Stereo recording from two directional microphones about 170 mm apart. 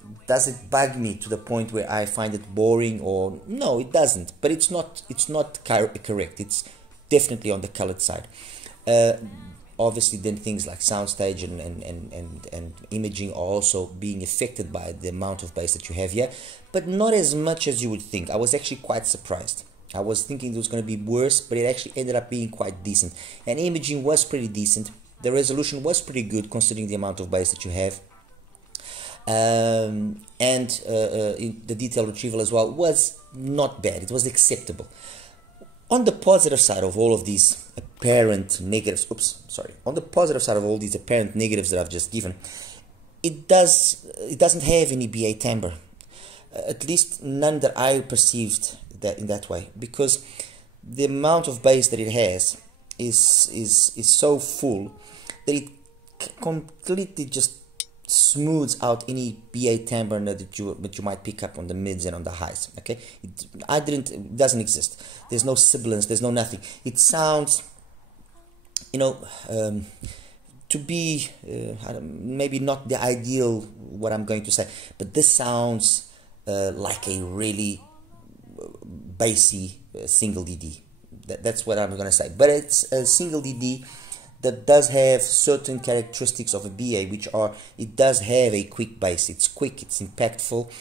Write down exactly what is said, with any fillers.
does it bug me to the point where I find it boring? Or no, it doesn't. But it's not it's not correct. It's definitely on the colored side. Uh, obviously, then things like soundstage and and, and and and imaging are also being affected by the amount of bass that you have here, but not as much as you would think. I was actually quite surprised. I was thinking it was going to be worse, but it actually ended up being quite decent. And imaging was pretty decent. The resolution was pretty good considering the amount of bass that you have. Um, and uh, uh, in the detail retrieval as well was not bad. It was acceptable. On the positive side of all of these apparent negatives, oops, sorry. On the positive side of all these apparent negatives that I've just given, it does it doesn't have any B A timbre. Uh, at least none that I perceived that in that way, because the amount of bass that it has is is is so full that it completely just smooths out any B A timbre that you that you might pick up on the mids and on the highs. Okay, it, I didn't. It doesn't exist. There's no sibilance. There's no nothing. It sounds, you know, um, to be uh, maybe not the ideal what I'm going to say, but this sounds uh, like a really bassy uh, single D D. That, that's what I'm going to say. But it's a single D D that does have certain characteristics of a B A, which are, it does have a quick bass. It's quick, it's impactful,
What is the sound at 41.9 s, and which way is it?
Speech, 20° right (ahead or behind).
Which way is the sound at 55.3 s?
25° right (ahead or behind).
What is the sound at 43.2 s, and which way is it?
Speech, 40° right (ahead or behind).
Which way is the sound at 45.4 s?
35° right (ahead or behind).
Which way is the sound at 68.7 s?
35° right (ahead or behind).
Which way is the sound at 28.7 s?
30° right (ahead or behind).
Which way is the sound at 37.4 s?
30° right (ahead or behind).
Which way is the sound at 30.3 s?
30° right (ahead or behind).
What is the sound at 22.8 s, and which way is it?
Speech, 30° right (ahead or behind).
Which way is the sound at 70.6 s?
40° right (ahead or behind).